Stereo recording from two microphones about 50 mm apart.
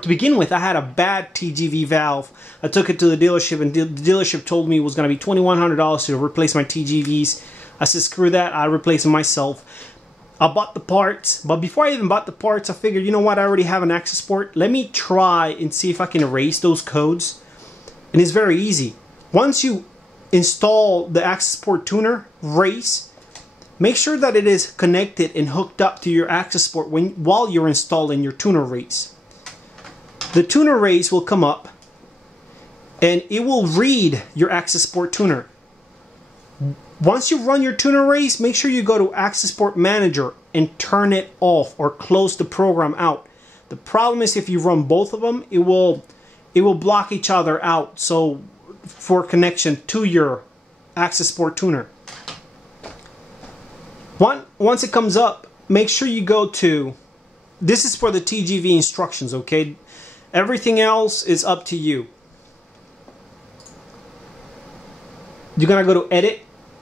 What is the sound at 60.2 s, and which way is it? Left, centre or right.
Speech, left.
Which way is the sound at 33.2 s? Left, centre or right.
Left.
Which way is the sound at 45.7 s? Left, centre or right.
Left.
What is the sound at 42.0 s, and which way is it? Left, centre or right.
Speech, left.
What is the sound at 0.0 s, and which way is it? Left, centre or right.
Speech, left.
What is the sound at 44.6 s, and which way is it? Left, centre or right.
Speech, left.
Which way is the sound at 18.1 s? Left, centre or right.
Left.